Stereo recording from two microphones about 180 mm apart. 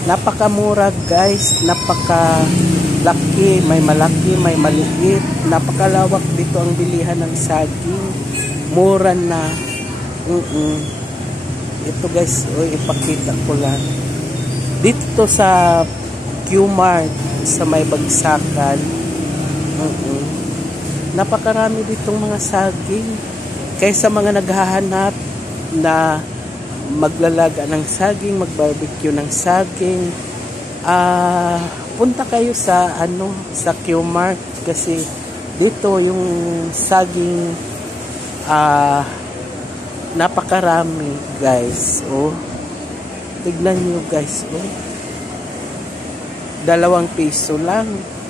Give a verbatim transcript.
Napakamura guys, napakalaki, may malaki, may maliit, napakalawak dito ang bilihan ng saging. Mura na. Mm -mm. Ito guys, oh, ipakita ko lang. Dito sa Q-Mart, sa may Bagsakan, mm -mm. napakarami ditong mga saging. Kaya sa mga naghahanap na maglalaga ng saging, magbarbecue ng saging, uh, punta kayo sa ano sa Q-Mart kasi dito yung saging uh, napakarami guys. Oh, tignan nyo guys, oh, dalawang piso lang.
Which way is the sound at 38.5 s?
Centre (ahead or behind).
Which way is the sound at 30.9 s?
5° right (ahead or behind).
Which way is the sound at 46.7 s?
5° left (ahead or behind).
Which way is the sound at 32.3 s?
5° right (ahead or behind).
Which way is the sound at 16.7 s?
10° right (ahead or behind).